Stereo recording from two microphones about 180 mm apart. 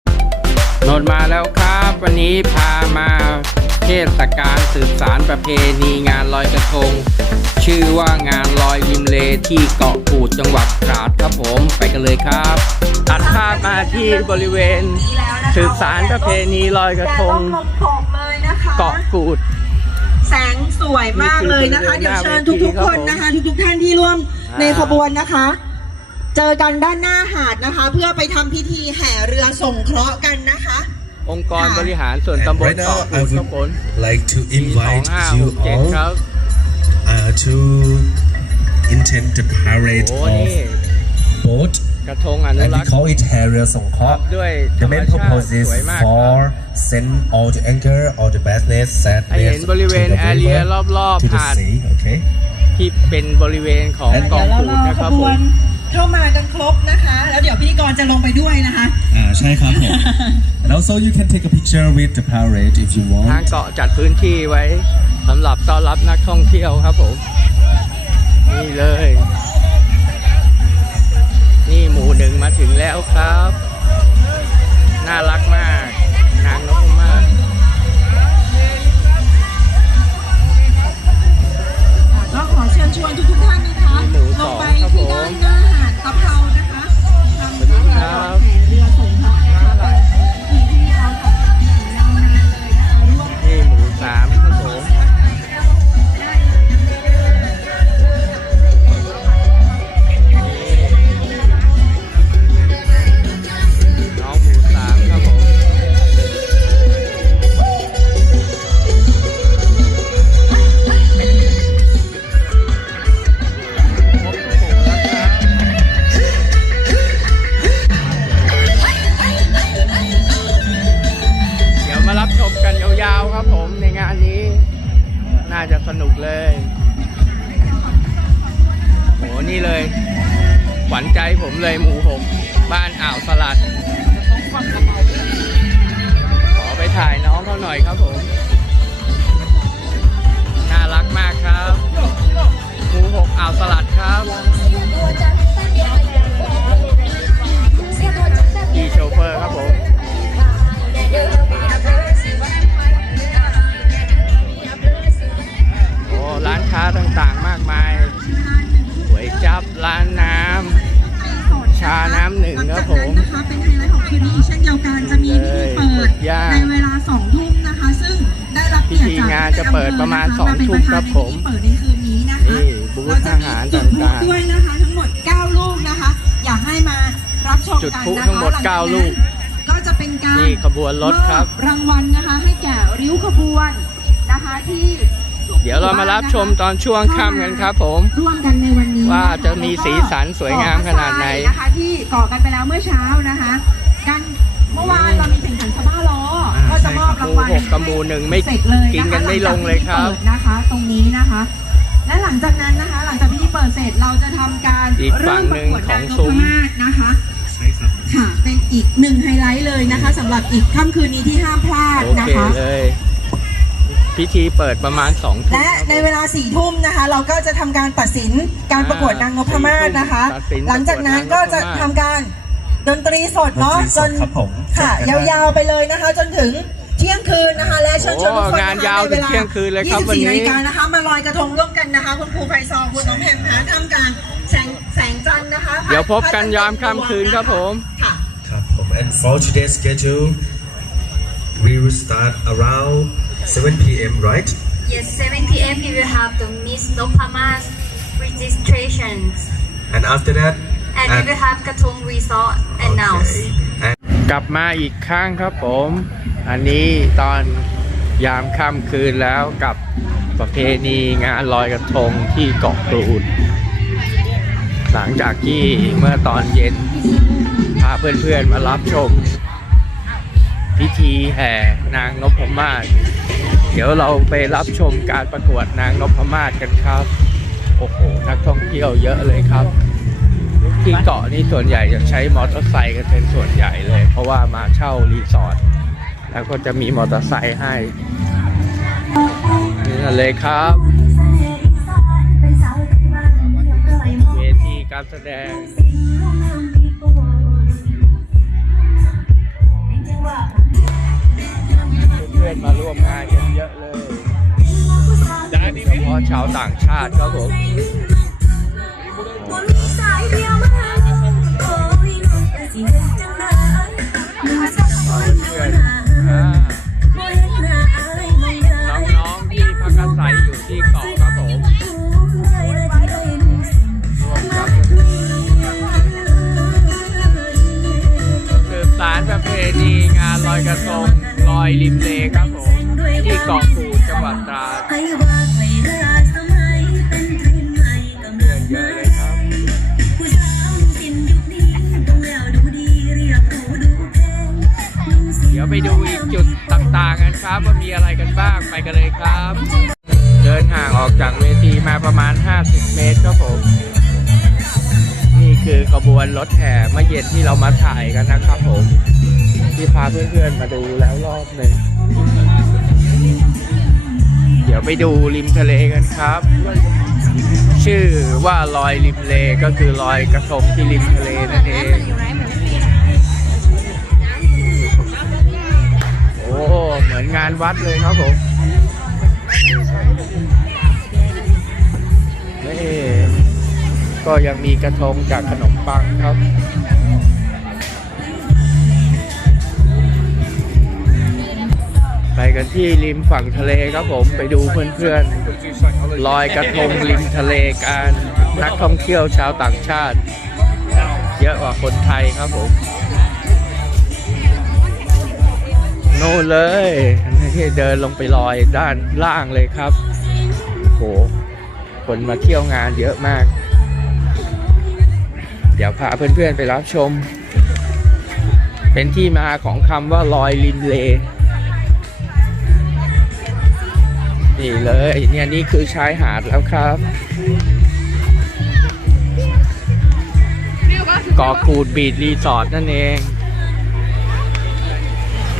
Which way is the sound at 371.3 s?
15° right (ahead or behind).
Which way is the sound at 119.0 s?
30° left (ahead or behind).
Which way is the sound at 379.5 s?
50° right (ahead or behind).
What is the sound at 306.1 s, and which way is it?
Music, centre (ahead or behind).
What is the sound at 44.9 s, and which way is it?
Speech, 75° left (ahead or behind).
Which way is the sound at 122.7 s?
5° right (ahead or behind).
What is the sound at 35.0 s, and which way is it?
Speech, centre (ahead or behind).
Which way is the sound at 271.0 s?
Centre (ahead or behind).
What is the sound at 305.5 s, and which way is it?
Music, 40° right (ahead or behind).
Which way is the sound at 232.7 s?
20° right (ahead or behind).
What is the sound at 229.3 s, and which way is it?
Speech, 5° right (ahead or behind).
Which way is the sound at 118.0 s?
55° left (ahead or behind).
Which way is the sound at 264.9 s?
10° left (ahead or behind).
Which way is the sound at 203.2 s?
10° right (ahead or behind).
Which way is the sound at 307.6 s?
60° left (ahead or behind).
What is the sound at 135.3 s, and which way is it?
Music, 55° right (ahead or behind).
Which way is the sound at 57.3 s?
65° right (ahead or behind).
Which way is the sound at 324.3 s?
15° left (ahead or behind).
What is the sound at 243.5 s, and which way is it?
Speech, 75° left (ahead or behind).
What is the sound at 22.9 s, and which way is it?
A man's voice, 15° left (ahead or behind).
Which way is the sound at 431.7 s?
Centre (ahead or behind).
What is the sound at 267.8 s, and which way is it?
Speech, centre (ahead or behind).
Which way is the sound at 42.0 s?
Centre (ahead or behind).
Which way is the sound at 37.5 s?
25° left (ahead or behind).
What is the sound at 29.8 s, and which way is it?
A woman's voice, 25° right (ahead or behind).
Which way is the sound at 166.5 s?
75° left (ahead or behind).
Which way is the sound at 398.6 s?
15° left (ahead or behind).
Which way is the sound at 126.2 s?
Centre (ahead or behind).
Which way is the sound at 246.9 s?
10° left (ahead or behind).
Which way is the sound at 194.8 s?
25° right (ahead or behind).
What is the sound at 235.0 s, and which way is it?
Jingle bell, 30° right (ahead or behind).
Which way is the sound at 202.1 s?
15° right (ahead or behind).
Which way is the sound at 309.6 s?
15° left (ahead or behind).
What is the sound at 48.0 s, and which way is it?
Speech, 55° left (ahead or behind).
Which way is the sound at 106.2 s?
65° right (ahead or behind).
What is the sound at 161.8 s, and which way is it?
Music, 10° right (ahead or behind).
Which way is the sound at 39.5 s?
55° left (ahead or behind).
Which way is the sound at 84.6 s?
25° left (ahead or behind).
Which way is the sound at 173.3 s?
15° right (ahead or behind).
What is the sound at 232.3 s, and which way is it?
Speech, 5° right (ahead or behind).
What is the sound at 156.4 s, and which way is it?
Speech, centre (ahead or behind).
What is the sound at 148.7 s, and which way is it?
Speech, 5° right (ahead or behind).